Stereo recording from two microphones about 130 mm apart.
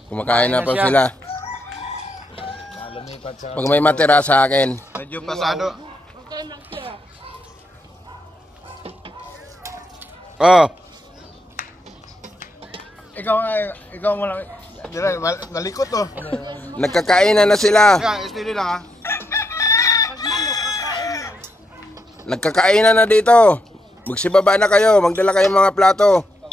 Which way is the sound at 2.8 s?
45° left (ahead or behind).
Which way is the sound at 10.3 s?
5° right (ahead or behind).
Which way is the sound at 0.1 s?
10° left (ahead or behind).